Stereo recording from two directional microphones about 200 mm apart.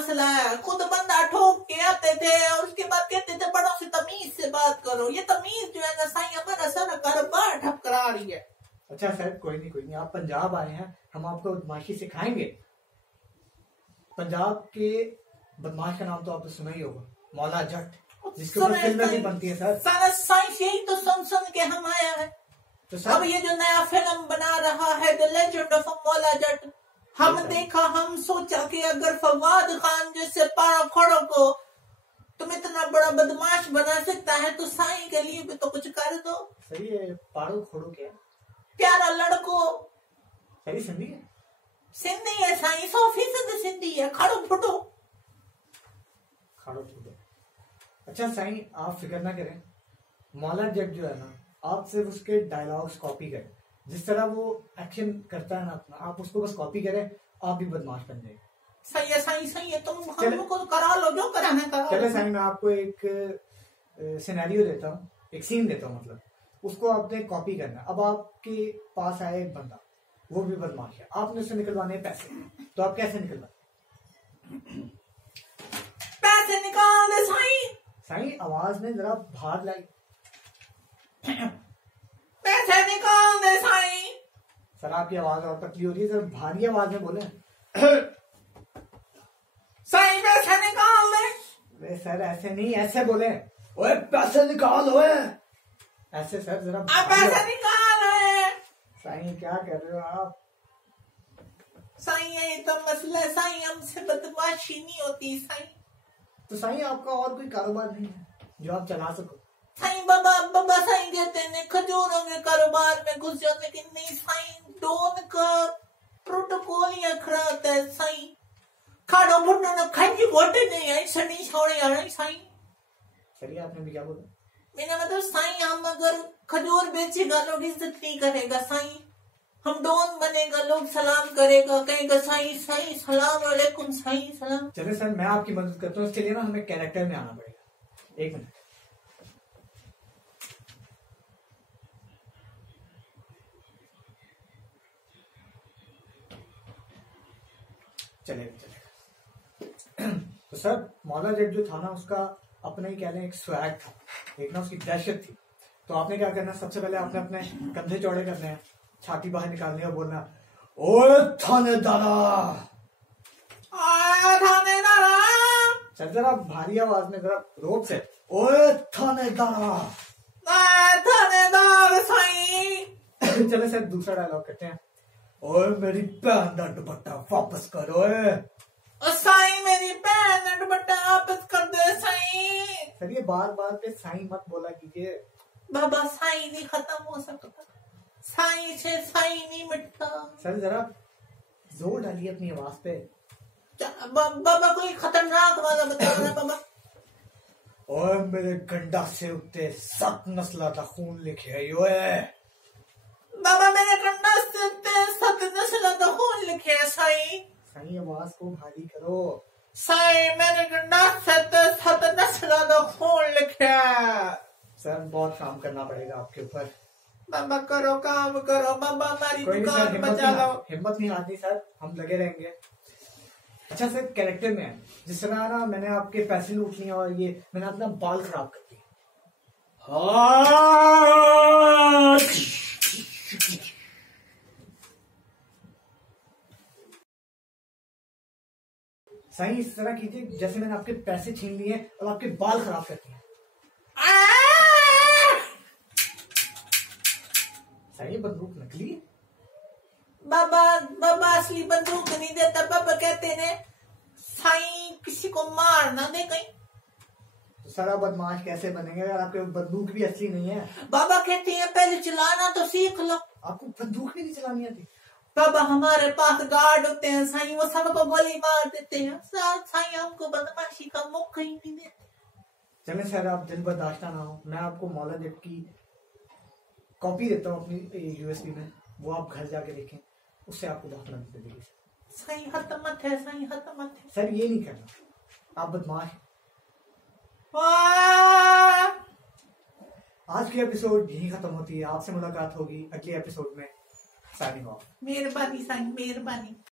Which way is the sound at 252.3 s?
15° left (ahead or behind).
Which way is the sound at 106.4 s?
10° right (ahead or behind).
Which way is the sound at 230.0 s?
15° left (ahead or behind).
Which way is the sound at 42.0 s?
15° left (ahead or behind).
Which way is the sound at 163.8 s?
15° left (ahead or behind).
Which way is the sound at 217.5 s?
15° left (ahead or behind).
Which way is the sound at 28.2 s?
15° left (ahead or behind).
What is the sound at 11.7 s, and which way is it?
Speech, 5° right (ahead or behind).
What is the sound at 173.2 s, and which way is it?
Speech, 15° right (ahead or behind).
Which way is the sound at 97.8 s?
10° left (ahead or behind).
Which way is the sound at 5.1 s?
15° left (ahead or behind).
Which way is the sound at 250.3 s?
15° left (ahead or behind).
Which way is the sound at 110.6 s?
15° left (ahead or behind).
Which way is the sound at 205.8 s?
15° left (ahead or behind).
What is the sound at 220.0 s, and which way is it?
Speech, 15° left (ahead or behind).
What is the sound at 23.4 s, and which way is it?
Speech, 15° left (ahead or behind).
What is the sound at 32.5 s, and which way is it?
Speech, 15° left (ahead or behind).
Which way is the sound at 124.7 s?
15° left (ahead or behind).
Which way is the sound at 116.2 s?
15° left (ahead or behind).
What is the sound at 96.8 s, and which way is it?
Speech, 10° left (ahead or behind).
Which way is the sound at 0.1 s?
15° left (ahead or behind).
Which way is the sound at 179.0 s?
15° left (ahead or behind).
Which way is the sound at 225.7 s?
10° right (ahead or behind).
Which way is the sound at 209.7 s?
10° left (ahead or behind).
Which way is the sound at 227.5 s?
10° right (ahead or behind).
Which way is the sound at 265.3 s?
15° left (ahead or behind).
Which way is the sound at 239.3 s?
10° right (ahead or behind).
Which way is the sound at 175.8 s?
10° right (ahead or behind).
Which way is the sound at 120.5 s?
15° left (ahead or behind).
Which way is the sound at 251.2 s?
10° left (ahead or behind).